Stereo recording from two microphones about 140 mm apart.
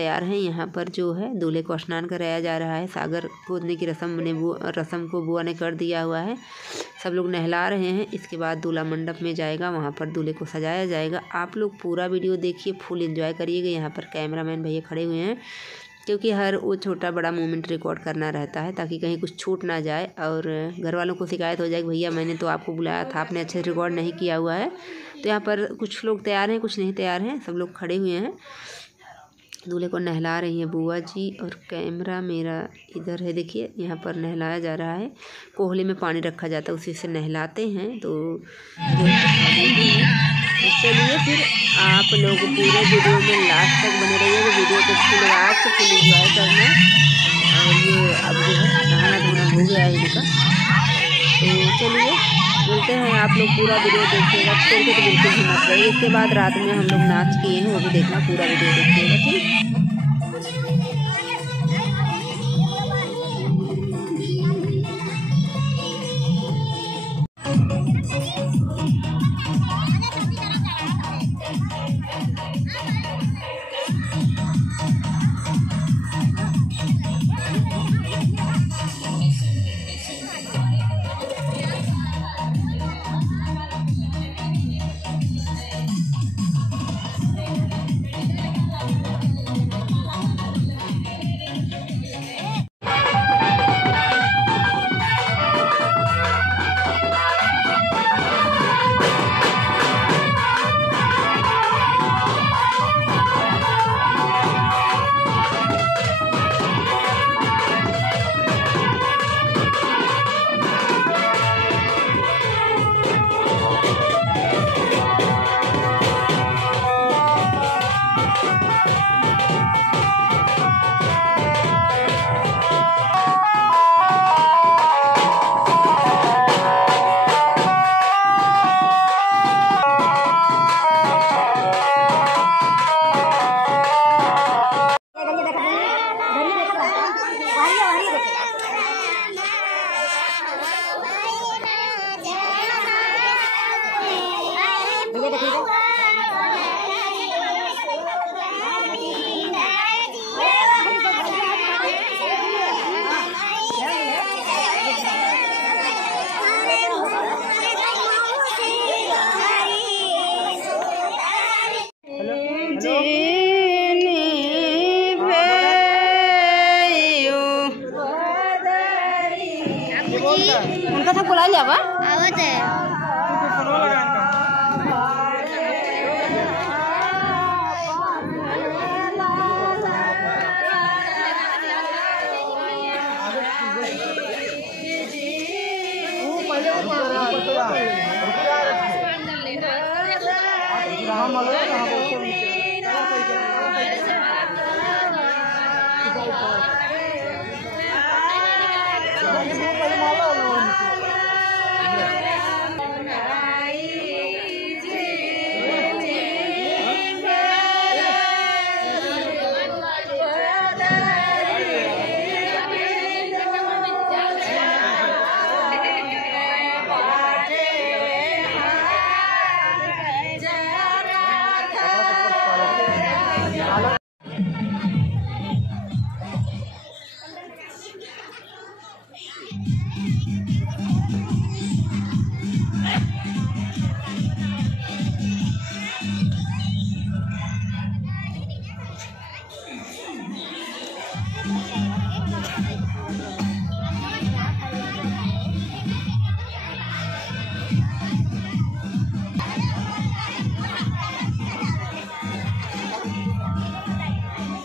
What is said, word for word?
तैयार हैं। यहाँ पर जो है दूल्हे को स्नान कराया जा रहा है। सागर पूजने की रस्म ने रस्म को बुआ ने कर दिया हुआ है। सब लोग नहला रहे हैं। इसके बाद दूल्हा मंडप में जाएगा, वहाँ पर दूल्हे को सजाया जाएगा। आप लोग पूरा वीडियो देखिए, फुल एंजॉय करिएगा। यहाँ पर कैमरामैन भैया खड़े हुए हैं क्योंकि हर वो छोटा बड़ा मोमेंट रिकॉर्ड करना रहता है ताकि कहीं कुछ छूट ना जाए और घर वालों को शिकायत हो जाए कि भैया मैंने तो आपको बुलाया था, आपने अच्छे से रिकॉर्ड नहीं किया हुआ है। तो यहाँ पर कुछ लोग तैयार हैं, कुछ नहीं तैयार हैं, सब लोग खड़े हुए हैं। दूल्हे को नहला रही हैं बुआ जी और कैमरा मेरा इधर है। देखिए यहाँ पर नहलाया जा रहा है। कोहले में पानी रखा जाता है, उसी से नहलाते हैं। तो चलिए फिर आप लोग पूरे वीडियो में लास्ट तक बने रहिए। तो वीडियो को फुल आज से फुल इंजॉय करना। और ये अब जो है नहाना धोना हो गया है इनका। तो चलिए मिलते हैं, आप लोग पूरा वीडियो देखिएगा। छोड़ के तो बिल्कुल भी मत जाइए। इसके बाद रात में हम लोग नाच किए हैं, वो भी देखना, पूरा वीडियो देखिएगा, ठीक। उनका सब बुला लिया आवत है।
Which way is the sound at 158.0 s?
50° right (ahead or behind).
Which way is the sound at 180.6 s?
90° right.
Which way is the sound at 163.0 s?
5° left (ahead or behind).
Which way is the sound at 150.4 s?
50° right (ahead or behind).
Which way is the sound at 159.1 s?
55° right (ahead or behind).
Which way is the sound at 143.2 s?
25° right (ahead or behind).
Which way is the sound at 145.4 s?
40° right (ahead or behind).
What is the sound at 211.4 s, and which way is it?
Chatter, 90° right.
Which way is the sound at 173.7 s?
20° left (ahead or behind).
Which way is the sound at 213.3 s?
90° right.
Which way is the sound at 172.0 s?
85° right.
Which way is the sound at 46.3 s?
Centre (ahead or behind).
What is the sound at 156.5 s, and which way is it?
Children playing, 50° right (ahead or behind).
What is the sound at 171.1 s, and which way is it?
Speech, 25° right (ahead or behind).